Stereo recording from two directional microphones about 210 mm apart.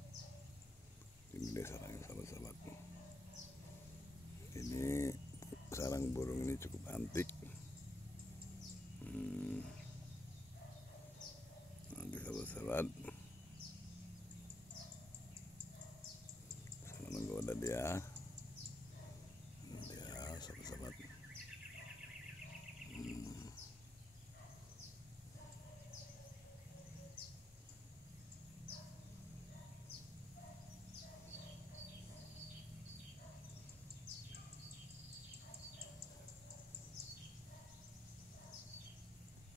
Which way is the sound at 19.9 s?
20° left (ahead or behind).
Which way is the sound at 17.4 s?
10° left (ahead or behind).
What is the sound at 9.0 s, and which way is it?
Dog, 5° left (ahead or behind).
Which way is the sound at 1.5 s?
10° left (ahead or behind).